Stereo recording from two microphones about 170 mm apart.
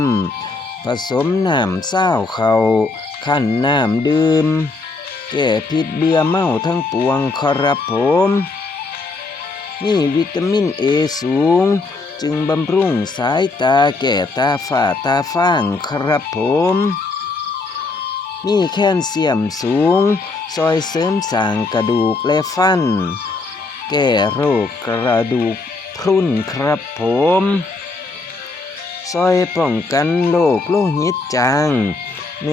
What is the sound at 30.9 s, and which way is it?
Speech, 20° left (ahead or behind).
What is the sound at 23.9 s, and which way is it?
Speech, 25° left (ahead or behind).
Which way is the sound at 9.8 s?
25° left (ahead or behind).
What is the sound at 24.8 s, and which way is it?
Speech, 15° left (ahead or behind).